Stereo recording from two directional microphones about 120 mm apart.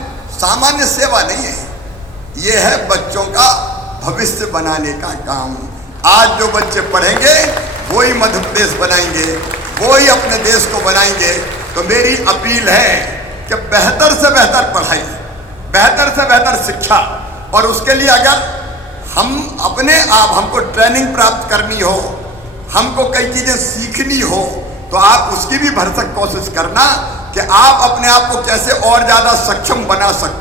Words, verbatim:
सामान्य सेवा नहीं है, ये है बच्चों का भविष्य बनाने का काम। आज जो बच्चे पढ़ेंगे वो ही मध्य प्रदेश बनाएंगे, वो ही अपने देश को बनाएंगे। तो मेरी अपील है कि बेहतर से बेहतर पढ़ाई, बेहतर से बेहतर शिक्षा, और उसके लिए अगर हम अपने आप हमको ट्रेनिंग प्राप्त करनी हो, हमको कई चीजें सीखनी हो, तो आप उसकी भी भरसक कोशिश करना कि आप अपने आप को कैसे और ज्यादा सक्षम बना सकते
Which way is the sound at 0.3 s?
25° right (ahead or behind).